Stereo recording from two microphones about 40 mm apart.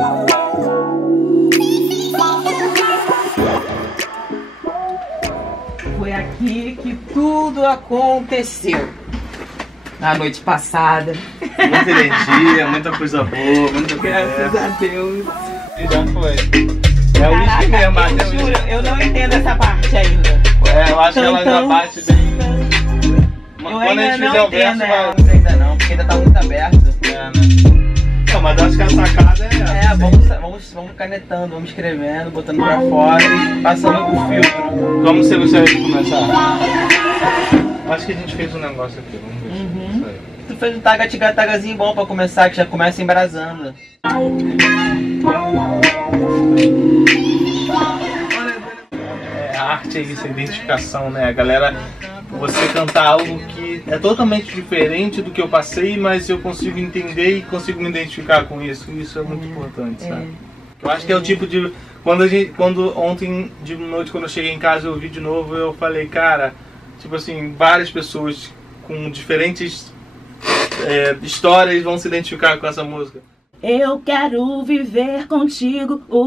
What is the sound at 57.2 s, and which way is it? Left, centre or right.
A man's voice, centre.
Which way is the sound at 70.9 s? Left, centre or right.
Centre.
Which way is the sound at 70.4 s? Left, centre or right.
Centre.